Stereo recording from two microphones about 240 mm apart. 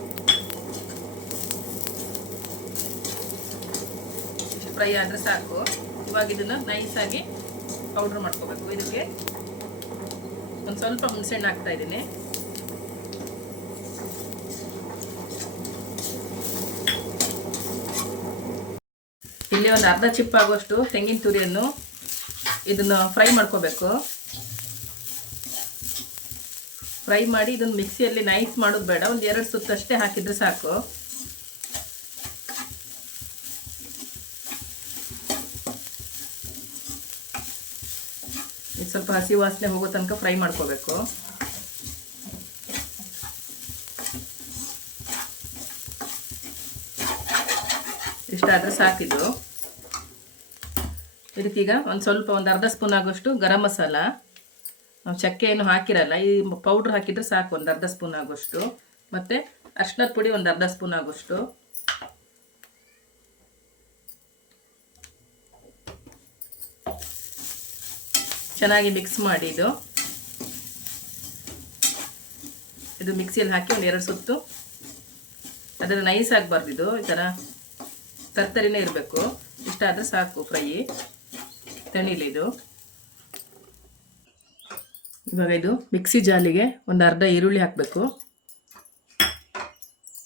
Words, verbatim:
Fry ಆದರೆ ಸಾಕು. ಇವಾಗ ಇದನ್ನು ನೈಸಾಗಿ ಪೌಡ್ರ್ ಮಾಡ್ಕೋಬೇಕು. ಇದಕ್ಕೆ ಒಂದು ಸ್ವಲ್ಪ ಹುಣಸೆಹಣ್ಣು ಹಾಕ್ತಾ ಇದ್ದೀನಿ. ಇಲ್ಲಿ ಒಂದು ಅರ್ಧ ಚಿಪ್ ಆಗುವಷ್ಟು ತೆಂಗಿನ ತುರಿಯನ್ನು ಇದನ್ನು ಫ್ರೈ ಮಾಡ್ಕೋಬೇಕು. ಫ್ರೈ ಮಾಡಿ ಇದನ್ನು ಮಿಕ್ಸಿಯಲ್ಲಿ ನೈಸ್ ಮಾಡೋದು ಬೇಡ, ಒಂದು ಎರಡು ಸುತ್ತಷ್ಟೇ ಹಾಕಿದರೆ ಸಾಕು. ಇದು ಸ್ವಲ್ಪ ಹಸಿ ವಾಸನೆ ಹೋಗೋ ತನಕ ಫ್ರೈ ಮಾಡ್ಕೋಬೇಕು. ಇಷ್ಟಾದರೆ ಸಾಕಿದು. ಇದಕ್ಕೀಗ ಒಂದು ಸ್ವಲ್ಪ ಒಂದು ಅರ್ಧ ಸ್ಪೂನ್ ಆಗೋಷ್ಟು ಗರಂ ಮಸಾಲ, ನಾವು ಚಕ್ಕೆ ಏನು ಹಾಕಿರಲ್ಲ, ಈ ಪೌಡ್ರ್ ಹಾಕಿದರೆ ಸಾಕು. ಒಂದು ಅರ್ಧ ಸ್ಪೂನ್ ಆಗೋಷ್ಟು. ಮತ್ತು ಅರಿಶಿನದ ಪುಡಿ ಒಂದು ಅರ್ಧ ಸ್ಪೂನ್ ಆಗೋಷ್ಟು. ಚೆನ್ನಾಗಿ ಮಿಕ್ಸ್ ಮಾಡಿ ಇದು ಇದು ಮಿಕ್ಸಿಯಲ್ಲಿ ಹಾಕಿ ಒಂದು ಎರಡು ಸುತ್ತು. ಅದರ ನೈಸ್ ಆಗಬಾರ್ದು, ಇದು ಈ ಥರ ತರ್ತರಿನೇ ಇರಬೇಕು. ಇಷ್ಟಾದರೆ ಸಾಕು ಫ್ರೈ. ತಣಿಲಿ ಇದು. ಇವಾಗ ಇದು ಮಿಕ್ಸಿ ಜಾಲಿಗೆ ಒಂದು ಅರ್ಧ ಈರುಳ್ಳಿ ಹಾಕಬೇಕು.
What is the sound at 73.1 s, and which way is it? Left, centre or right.
Speech, left.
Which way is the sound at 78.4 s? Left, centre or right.
Left.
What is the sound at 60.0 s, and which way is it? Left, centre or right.
Speech, left.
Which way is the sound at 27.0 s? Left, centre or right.
Left.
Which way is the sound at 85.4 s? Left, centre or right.
Left.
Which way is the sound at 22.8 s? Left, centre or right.
Left.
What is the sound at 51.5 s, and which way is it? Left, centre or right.
Speech, left.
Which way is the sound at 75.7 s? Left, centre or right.
Left.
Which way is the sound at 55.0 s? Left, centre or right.
Left.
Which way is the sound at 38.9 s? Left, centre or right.
Left.